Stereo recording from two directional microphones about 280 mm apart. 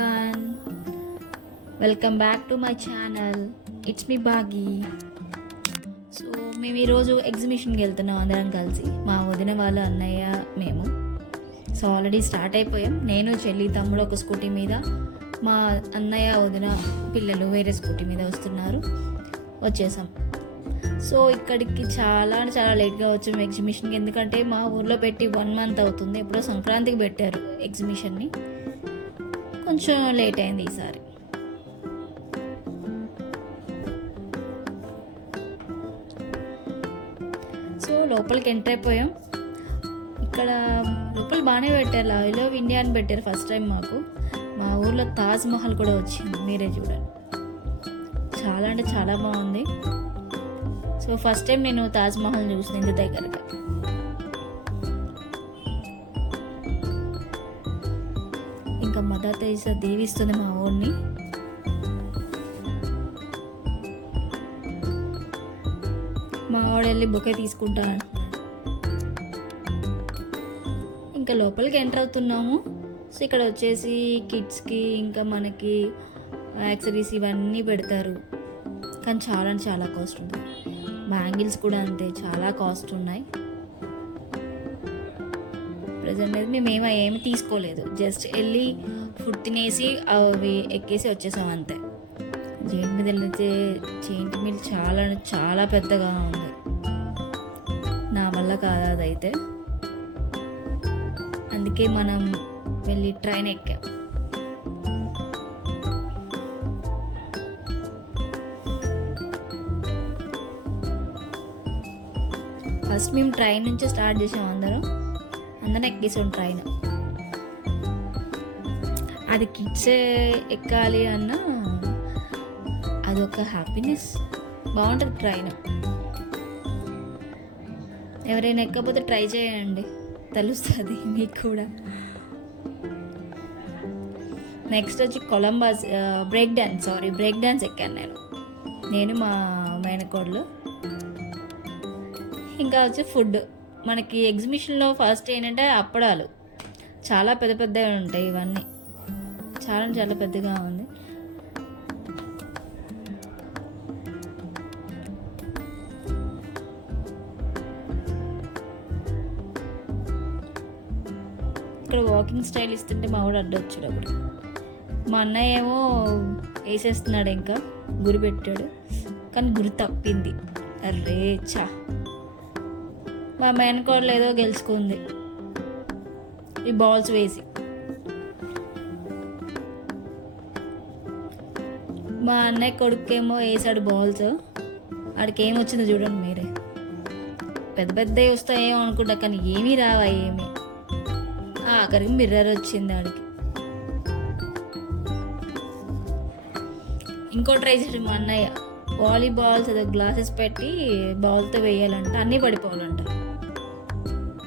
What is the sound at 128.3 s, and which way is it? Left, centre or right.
Speech, right.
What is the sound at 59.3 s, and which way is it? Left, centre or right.
Speech, right.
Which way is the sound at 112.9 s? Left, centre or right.
Right.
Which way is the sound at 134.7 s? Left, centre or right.
Right.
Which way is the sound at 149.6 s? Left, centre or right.
Right.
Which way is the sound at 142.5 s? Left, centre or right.
Right.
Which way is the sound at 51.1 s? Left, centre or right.
Right.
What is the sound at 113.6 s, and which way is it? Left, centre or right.
Speech, right.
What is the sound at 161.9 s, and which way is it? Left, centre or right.
A woman's voice, right.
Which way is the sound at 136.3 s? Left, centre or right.
Right.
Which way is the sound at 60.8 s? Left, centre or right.
Centre.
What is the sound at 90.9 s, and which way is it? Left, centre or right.
Speech, right.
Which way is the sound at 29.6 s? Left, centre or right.
Right.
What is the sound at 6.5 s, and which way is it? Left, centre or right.
A woman's voice, right.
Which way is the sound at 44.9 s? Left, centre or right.
Right.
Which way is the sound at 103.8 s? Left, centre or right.
Centre.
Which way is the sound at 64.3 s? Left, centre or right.
Centre.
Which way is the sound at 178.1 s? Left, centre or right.
Centre.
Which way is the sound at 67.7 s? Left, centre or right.
Right.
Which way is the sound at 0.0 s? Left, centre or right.
Right.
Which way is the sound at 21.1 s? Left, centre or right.
Right.